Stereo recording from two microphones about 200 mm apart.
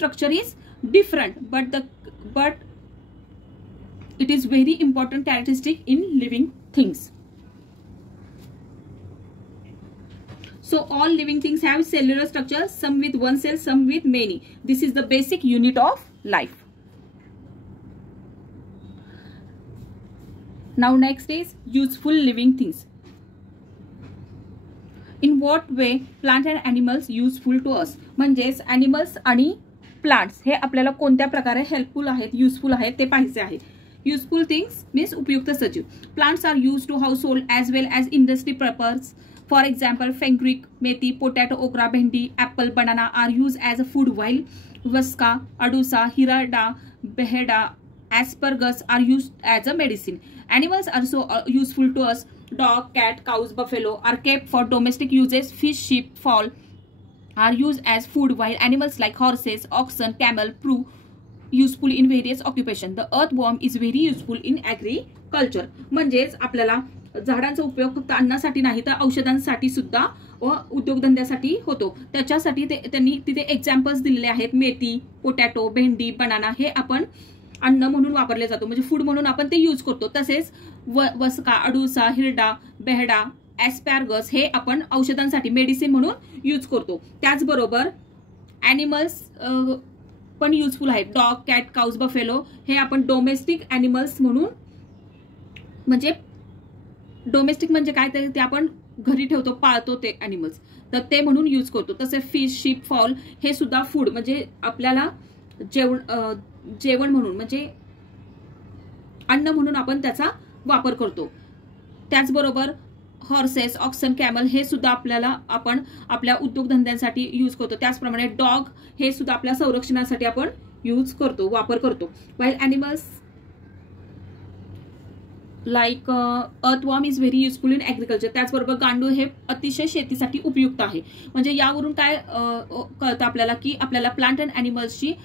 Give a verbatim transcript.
structure is different, but the but it is very important characteristic in living things. So all living things have cellular structure, some with one cell, some with many. This is the basic unit of life. Now next is useful living things. In what way plant and animals useful to us? म्हणजेच animals आणि plants हे आपल्याला कोणत्या प्रकारे helpful आहेत, useful आहेत ते पाहायचे आहे. Useful things means उपयुक्त सजीव. Plants are used to household as well as industry purpose. For example, fenugreek, methi, potato, okra, bhendi, apple, banana are used as a food, while vaska, adusa, hirada, beheda, asparagus are used as a medicine. Animals are so uh, useful to us. Dog, cat, cows, buffalo are kept for domestic uses. Fish, sheep, fowl are used as food, while animals like horses, oxen, camel prove useful in various occupations. The earthworm is very useful in agriculture. म्हणजेच आपल्याला झाडांचा उपयोग फक्त अन्नासाठी नाही तर औषधांसाठी सुद्धा व उद्योगधंद्यासाठी होतो. त्याच्यासाठी ते त्यांनी तिथे एक्झाम्पल्स दिलेले आहेत. मेथी, पोटॅटो, भेंडी, बनाना हे आपण अन्न म्हणून वापरले जातो, म्हणजे फूड म्हणून आपण ते यूज करतो. तसेच वसका, अडुसा, हिरडा, बेहडा, ॲस्पॅरगस हे आपण औषधांसाठी मेडिसिन म्हणून यूज करतो. त्याचबरोबर ॲनिमल्स पण युजफुल आहेत. डॉग, कॅट, काउज, बफेलो हे आपण डोमेस्टिक ॲनिमल्स म्हणून, म्हणजे डोमेस्टिक म्हणजे काय ते आपण घरी ठेवतो, पाळतो ते ॲनिमल्स, तर ते म्हणून यूज करतो. तसे फिश, शीप, फॉल हे सुद्धा फूड म्हणजे आपल्याला जेवण जेवण म्हणून म्हणजे अन्न म्हणून आपण त्याचा वापर करतो. त्याचबरोबर हॉर्सेस, ऑक्सन, कॅमल हे सुद्धा आपल्याला आपण आपल्या उद्योगधंद्यांसाठी यूज करतो. त्याचप्रमाणे डॉग हे सुद्धा आपल्या संरक्षणासाठी आपण यूज करतो, वापर करतो. While animals like earthworm is very useful in agriculture. त्याचबरोबर गांडूळ हे अतिशय शेतीसाठी उपयुक्त आहे. म्हणजे यावरून काय कळतं आपल्याला की आपल्याला प्लांट अँड ॲनिमल्सची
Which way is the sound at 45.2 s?
45° left (ahead or behind).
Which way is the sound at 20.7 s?
20° left (ahead or behind).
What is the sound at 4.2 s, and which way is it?
A woman's voice, 45° left (ahead or behind).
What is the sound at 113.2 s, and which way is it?
A woman's voice, 45° left (ahead or behind).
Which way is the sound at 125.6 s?
30° left (ahead or behind).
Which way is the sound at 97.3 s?
45° left (ahead or behind).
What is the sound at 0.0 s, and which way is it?
A woman's voice, 45° left (ahead or behind).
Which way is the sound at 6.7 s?
20° left (ahead or behind).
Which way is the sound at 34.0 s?
50° left (ahead or behind).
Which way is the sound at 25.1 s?
35° left (ahead or behind).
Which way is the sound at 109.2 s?
50° left (ahead or behind).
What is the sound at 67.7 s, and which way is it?
A woman's voice, 50° left (ahead or behind).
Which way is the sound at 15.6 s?
15° left (ahead or behind).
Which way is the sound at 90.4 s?
40° left (ahead or behind).